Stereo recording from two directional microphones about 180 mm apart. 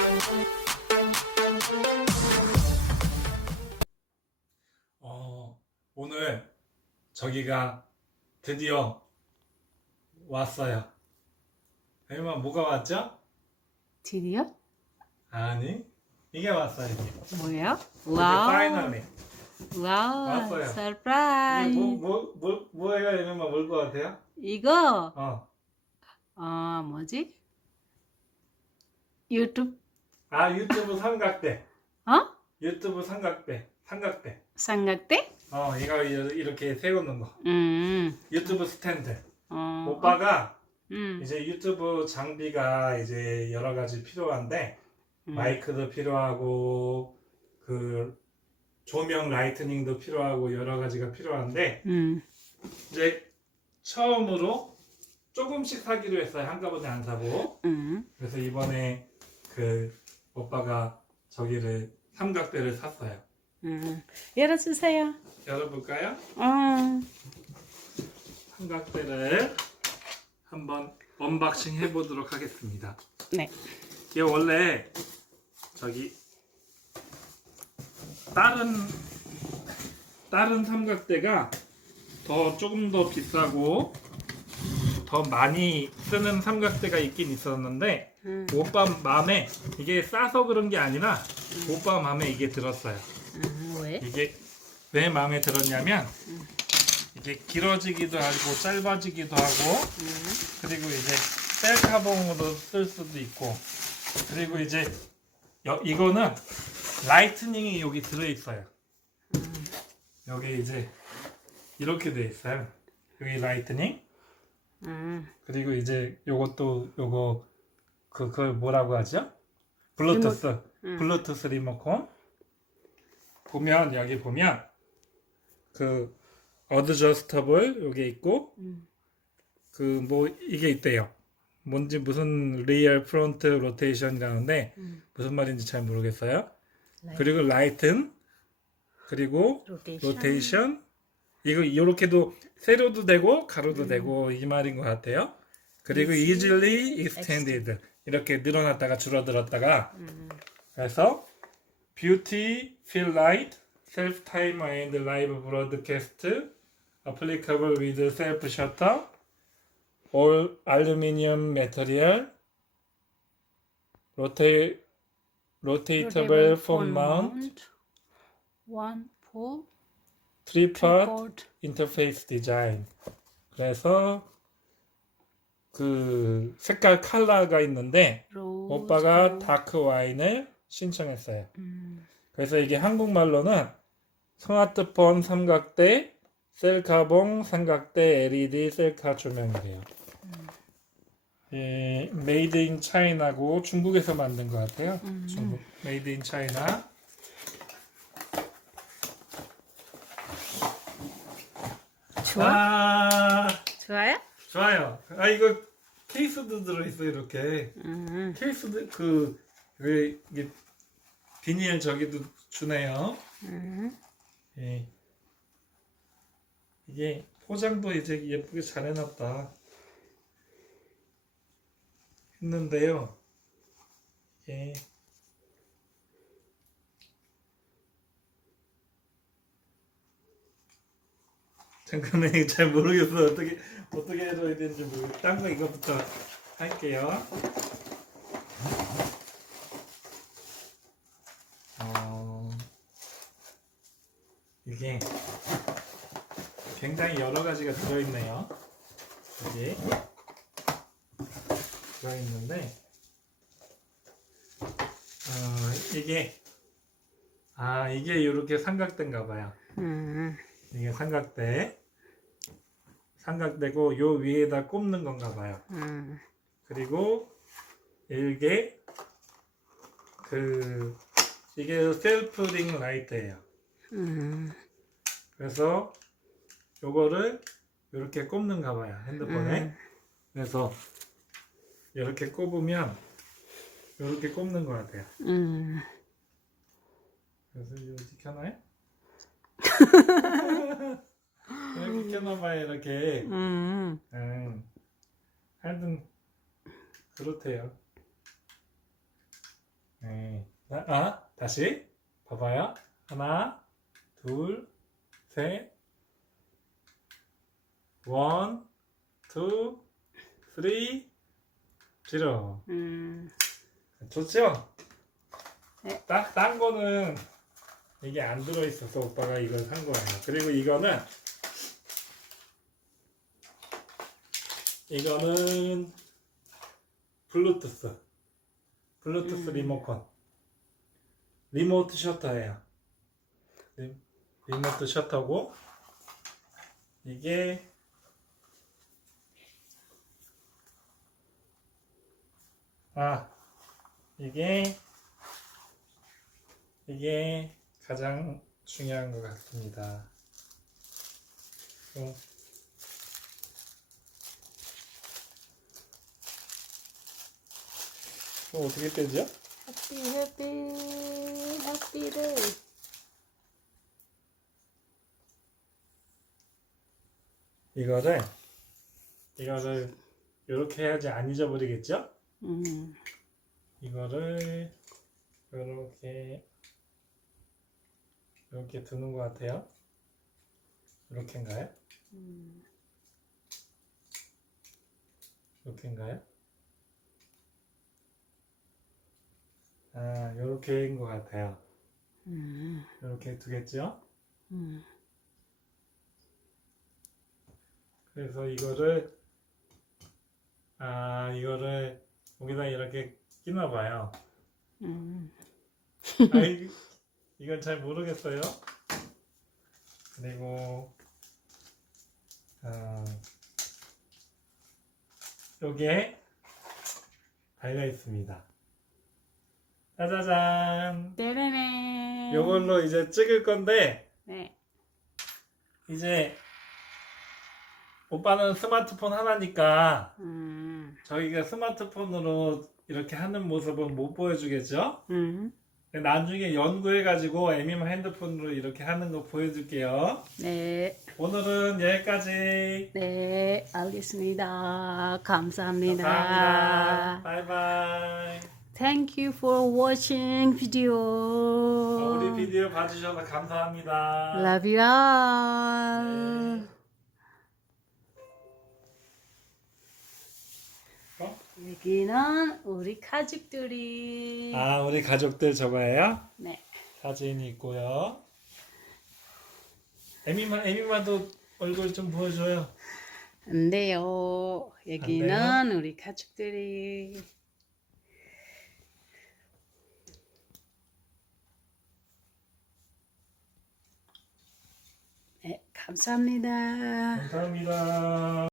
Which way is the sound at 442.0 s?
15° left (ahead or behind).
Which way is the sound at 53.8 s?
Centre (ahead or behind).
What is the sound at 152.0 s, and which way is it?
Speech, 10° left (ahead or behind).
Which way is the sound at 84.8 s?
5° left (ahead or behind).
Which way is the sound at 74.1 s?
5° left (ahead or behind).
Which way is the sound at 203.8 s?
10° right (ahead or behind).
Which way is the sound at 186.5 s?
25° left (ahead or behind).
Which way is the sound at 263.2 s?
5° left (ahead or behind).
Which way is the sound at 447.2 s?
Centre (ahead or behind).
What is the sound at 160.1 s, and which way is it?
Speech, 30° left (ahead or behind).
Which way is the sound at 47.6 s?
Centre (ahead or behind).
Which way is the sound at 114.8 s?
5° right (ahead or behind).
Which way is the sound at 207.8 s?
5° right (ahead or behind).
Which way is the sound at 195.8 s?
Centre (ahead or behind).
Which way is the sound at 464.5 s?
35° right (ahead or behind).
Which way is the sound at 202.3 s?
5° left (ahead or behind).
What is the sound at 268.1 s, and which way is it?
Speech, centre (ahead or behind).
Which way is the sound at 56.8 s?
5° right (ahead or behind).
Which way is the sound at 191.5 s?
40° left (ahead or behind).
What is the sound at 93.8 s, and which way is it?
Speech, 5° left (ahead or behind).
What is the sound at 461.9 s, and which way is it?
Speech, 15° left (ahead or behind).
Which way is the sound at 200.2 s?
5° right (ahead or behind).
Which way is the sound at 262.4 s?
10° right (ahead or behind).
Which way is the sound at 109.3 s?
25° left (ahead or behind).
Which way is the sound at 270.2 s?
5° left (ahead or behind).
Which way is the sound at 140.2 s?
65° left (ahead or behind).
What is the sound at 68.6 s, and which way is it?
Speech, 15° left (ahead or behind).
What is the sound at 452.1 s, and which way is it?
Mantra, 5° left (ahead or behind).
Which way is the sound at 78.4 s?
10° left (ahead or behind).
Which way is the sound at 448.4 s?
10° right (ahead or behind).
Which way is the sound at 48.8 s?
Centre (ahead or behind).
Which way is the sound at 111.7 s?
5° left (ahead or behind).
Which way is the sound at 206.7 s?
10° left (ahead or behind).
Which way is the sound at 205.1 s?
10° left (ahead or behind).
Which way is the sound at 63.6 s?
10° right (ahead or behind).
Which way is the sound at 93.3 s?
10° left (ahead or behind).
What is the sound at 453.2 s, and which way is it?
Speech, 5° right (ahead or behind).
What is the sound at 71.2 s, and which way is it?
Speech, centre (ahead or behind).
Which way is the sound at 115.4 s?
20° left (ahead or behind).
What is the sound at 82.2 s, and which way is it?
Speech, 40° left (ahead or behind).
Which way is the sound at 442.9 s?
20° right (ahead or behind).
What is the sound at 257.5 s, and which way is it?
Speech, 5° left (ahead or behind).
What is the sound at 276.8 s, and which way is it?
Speech, centre (ahead or behind).